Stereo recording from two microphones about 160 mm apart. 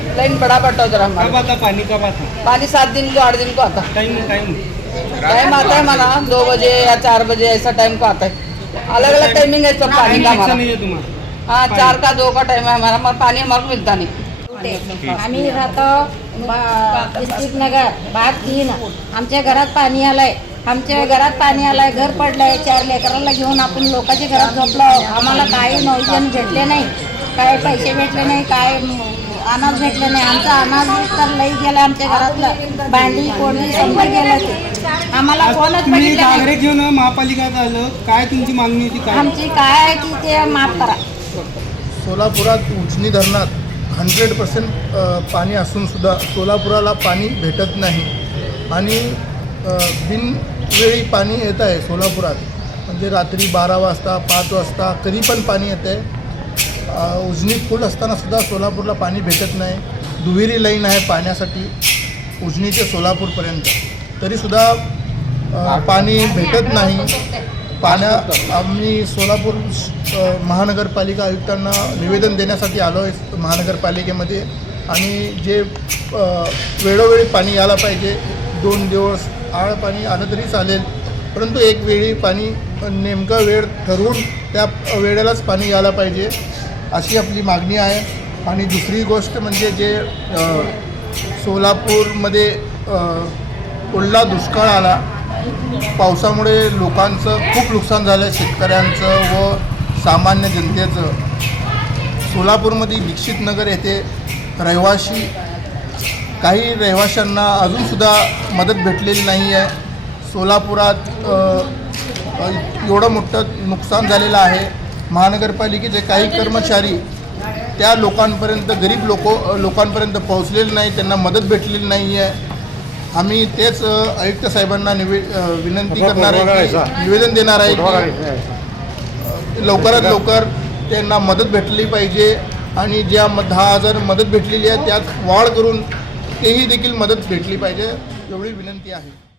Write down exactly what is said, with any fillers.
Line बड़ा पड़ता जरा हमारा। कब आता पानी, कब आता? पानी सात दिन को आठ दिन को आता। टाइम टाइम टाइम आता है हमारा दो बजे या चार बजे ऐसा टाइम को आता है। अलग अलग टाइमिंग है सब पानी का हमारा। हाँ चार का दो का टाइम है हमारा, मगर पानी हमारे को मिलता नहीं। आम्ही राहतो डिस्ट्रिक्ट नगर भाग तीन। आमच्या घरात पाणी आलंय, आमच्या घरात पाणी आलंय, घर पडलंय, चार लेकराला घेऊन आपण लोकांच्या घरात झोपलो। आम्हाला काही नौजन भेटले नाही, काय पैसे भेटले नाही, काय अनाज भेटले नाही। आमचा अनाज तर लई गेलं, आमच्या घरातलं भांडी कोणी समजा गेलं ते आम्हाला कोणच बघितलं नाही। घेऊन महापालिकेत आलं, काय तुमची मागणी होती? काय आमची काय आहे की ते माफ करा। सोलापुरात उजनी धरणात हंड्रेड पर्सेंट पाणी असून सुद्धा सोलापुराला पाणी भेटत नाही आणि बिनवेळी पाणी येत आहे सोलापुरात। म्हणजे रात्री बारा वाजता पाच वाजता कधी पण पाणी येत आहे। उजनी फुल असताना सुद्धा सोलापूरला पाणी भेटत नाही। दुहेरी लाईन आहे पाण्यासाठी उजनी ते सोलापूरपर्यंत, तरीसुद्धा पाणी भेटत नाही। पाण्या आम्ही सोलापूर महानगरपालिका आयुक्तांना निवेदन देण्यासाठी आलो आहे महानगरपालिकेमध्ये, आणि जे वेळोवेळी पाणी यायला पाहिजे। दोन दिवस आड पाणी आलं तरी चालेल, परंतु एक वेळी पाणी नेमका वेळ ठरवून त्या वेळेलाच पाणी यायला पाहिजे अशी आपली मागणी आहे। आणि दुसरी गोष्ट म्हणजे जे सोलापूरमध्ये ओला दुष्काळ आला, पावसामुळे लोकांचं खूप नुकसान झालं, शेतकऱ्यांचं व सामान्य जनतेचं। सोलापूरमध्ये दीक्षित नगर येथे रहिवासी काही रहिवाशांना अजूनसुद्धा मदत भेटलेली नाही आहे। सोलापुरात एवढं मोठं नुकसान झालेलं आहे। महानगरपालिकेचे काही कर्मचारी त्या लोकांपर्यंत, गरीब लोक लोकांपर्यंत पोहोचलेले नाही, त्यांना मदत भेटलेली नाही आहे। आम्ही तेच आयुक्त साहेबांना निवे विनंती करणार आहे, निवेदन देणार आहे की लवकरात लवकर त्यांना मदत भेटली पाहिजे, आणि ज्या दहा हजार मदत भेटलेली आहे त्यात वाढ करून तेही देखील मदत भेटली पाहिजे एवढी विनंती आहे।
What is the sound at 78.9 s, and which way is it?
Speech, 20° left (ahead or behind).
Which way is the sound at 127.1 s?
20° left (ahead or behind).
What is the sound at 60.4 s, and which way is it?
Speech, 15° left (ahead or behind).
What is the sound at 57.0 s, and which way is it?
Speech, 20° left (ahead or behind).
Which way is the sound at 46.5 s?
20° left (ahead or behind).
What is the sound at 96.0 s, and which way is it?
Speech, 20° left (ahead or behind).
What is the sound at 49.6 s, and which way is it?
Speech, 20° left (ahead or behind).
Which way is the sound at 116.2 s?
20° left (ahead or behind).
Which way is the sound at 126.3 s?
65° left (ahead or behind).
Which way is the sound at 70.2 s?
20° left (ahead or behind).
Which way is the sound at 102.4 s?
20° left (ahead or behind).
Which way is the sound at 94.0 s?
15° left (ahead or behind).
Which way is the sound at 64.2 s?
15° left (ahead or behind).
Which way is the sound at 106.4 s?
20° left (ahead or behind).